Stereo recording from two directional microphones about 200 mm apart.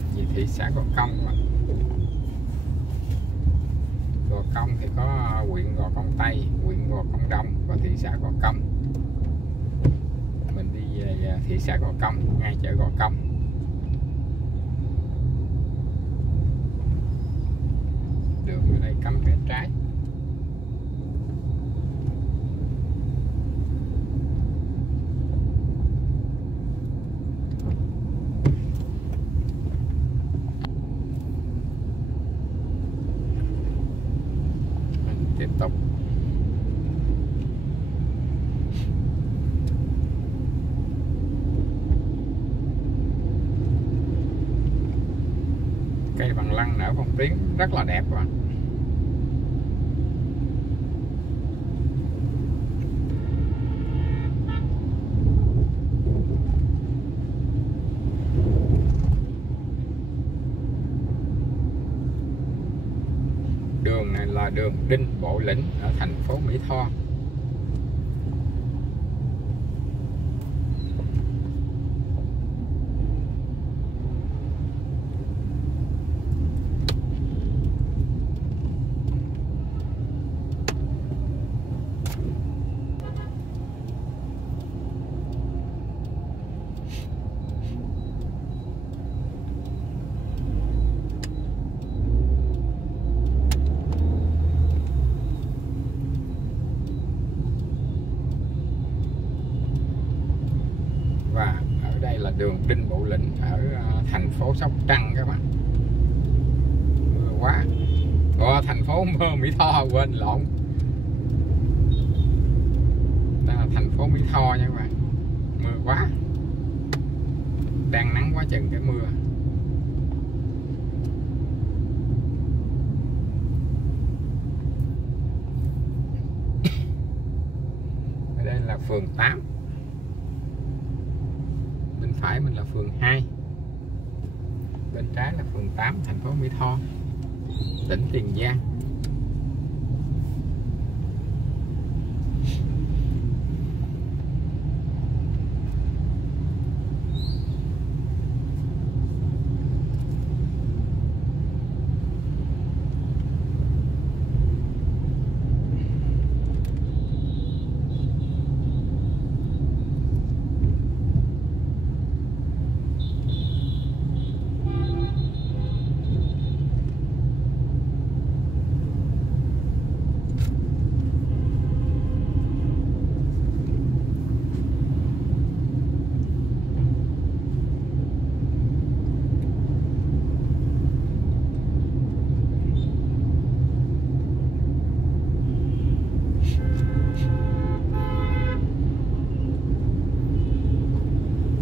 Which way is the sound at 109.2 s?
35° right (ahead or behind).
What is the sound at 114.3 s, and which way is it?
Speech, 35° right (ahead or behind).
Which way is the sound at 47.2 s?
40° right (ahead or behind).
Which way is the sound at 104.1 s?
35° right (ahead or behind).